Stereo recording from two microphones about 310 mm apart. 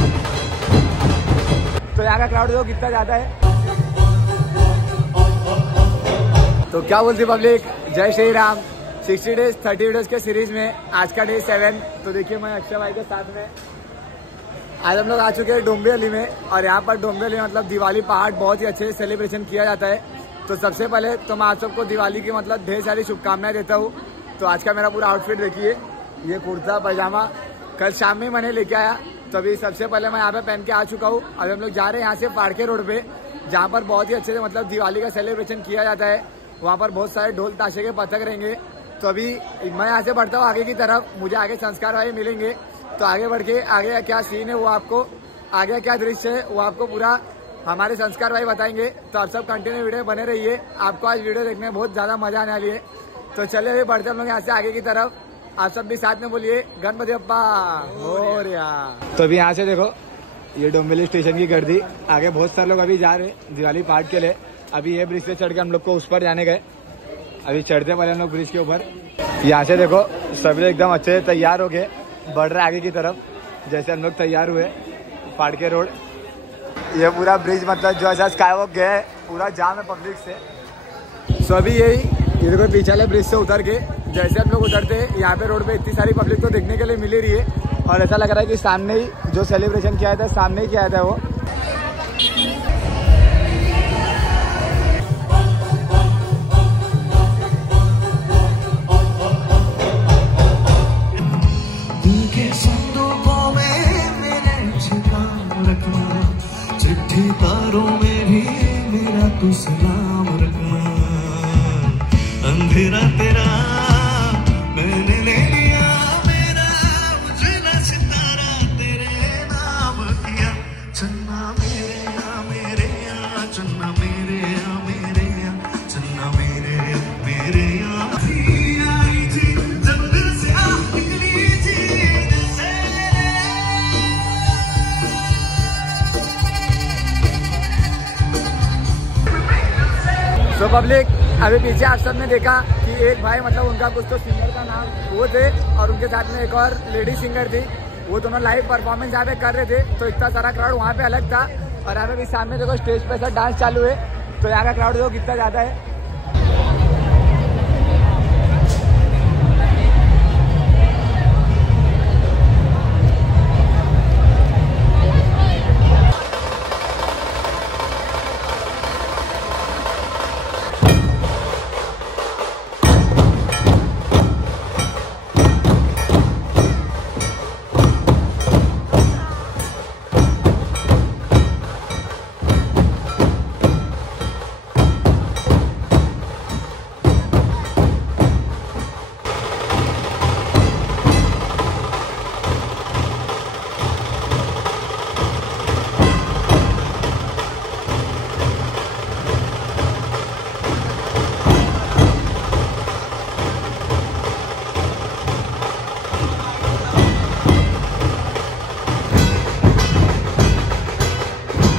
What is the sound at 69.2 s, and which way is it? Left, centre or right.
Speech, centre.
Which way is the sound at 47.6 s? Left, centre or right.
Centre.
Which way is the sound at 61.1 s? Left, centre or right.
Centre.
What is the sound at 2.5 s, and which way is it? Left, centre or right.
A man's voice, centre.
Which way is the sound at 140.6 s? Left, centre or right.
Centre.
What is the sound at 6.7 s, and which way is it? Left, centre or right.
A man's voice, centre.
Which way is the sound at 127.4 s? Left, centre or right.
Centre.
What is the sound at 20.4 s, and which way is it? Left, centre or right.
A man's voice, centre.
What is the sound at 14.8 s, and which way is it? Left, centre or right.
A man's voice, centre.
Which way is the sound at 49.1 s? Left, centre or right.
Centre.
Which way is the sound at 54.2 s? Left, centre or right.
Centre.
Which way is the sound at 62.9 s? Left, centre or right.
Centre.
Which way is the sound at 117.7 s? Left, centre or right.
Left.